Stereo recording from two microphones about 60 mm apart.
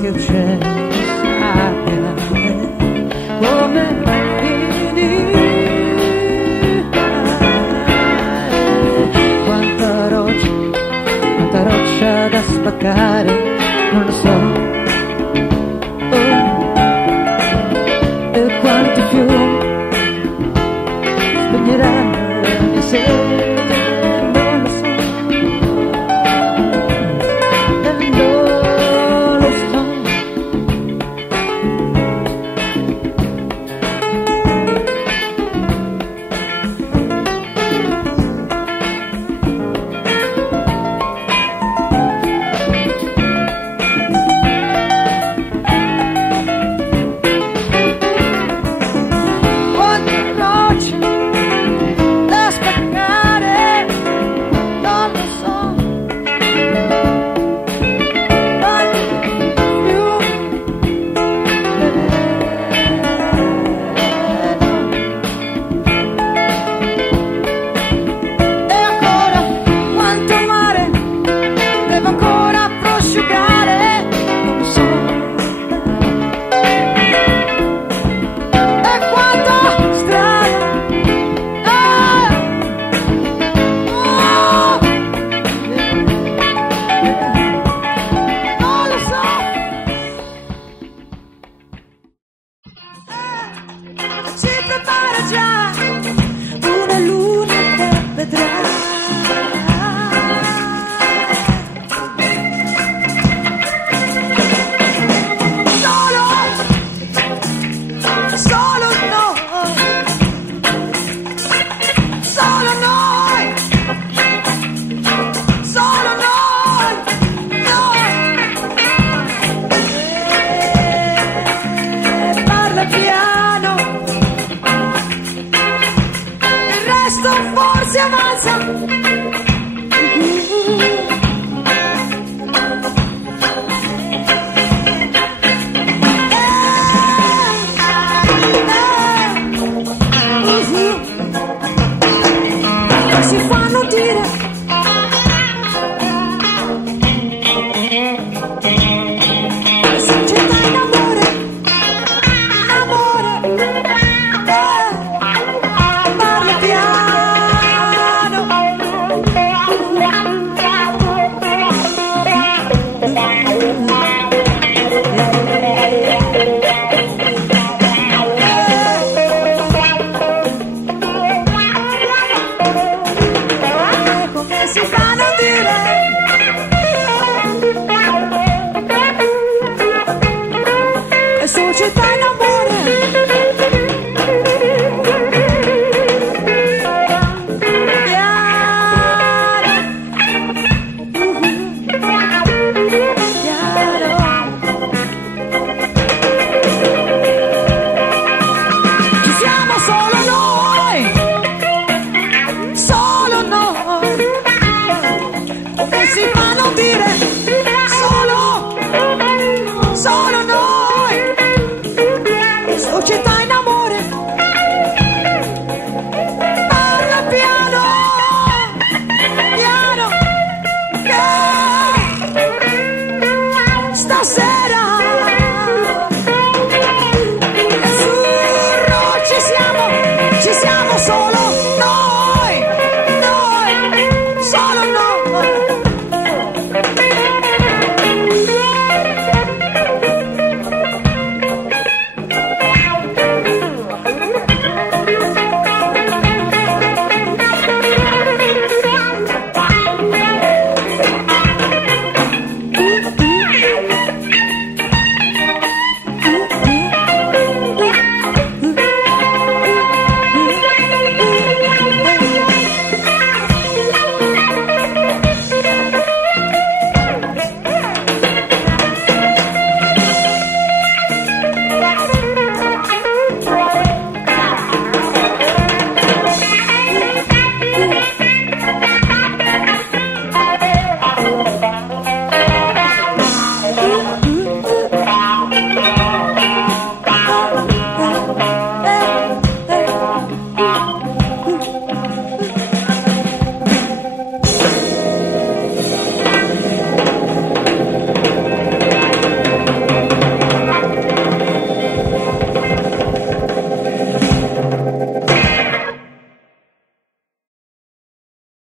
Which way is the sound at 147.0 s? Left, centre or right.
Left.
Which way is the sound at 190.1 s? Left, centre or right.
Left.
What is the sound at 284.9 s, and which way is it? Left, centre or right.
Music, left.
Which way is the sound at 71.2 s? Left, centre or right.
Left.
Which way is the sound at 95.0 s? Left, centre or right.
Left.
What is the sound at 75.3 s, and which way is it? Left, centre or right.
Music, left.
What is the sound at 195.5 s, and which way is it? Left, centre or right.
Music, left.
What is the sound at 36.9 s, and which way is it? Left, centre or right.
Music, left.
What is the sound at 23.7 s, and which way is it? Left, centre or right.
Music, left.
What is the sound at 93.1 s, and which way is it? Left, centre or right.
Music, left.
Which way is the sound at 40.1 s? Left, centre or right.
Left.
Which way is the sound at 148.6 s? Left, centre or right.
Left.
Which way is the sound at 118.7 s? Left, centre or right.
Left.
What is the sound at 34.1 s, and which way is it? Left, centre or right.
Music, left.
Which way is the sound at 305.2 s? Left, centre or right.
Left.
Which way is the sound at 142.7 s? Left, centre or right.
Left.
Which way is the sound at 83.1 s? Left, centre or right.
Left.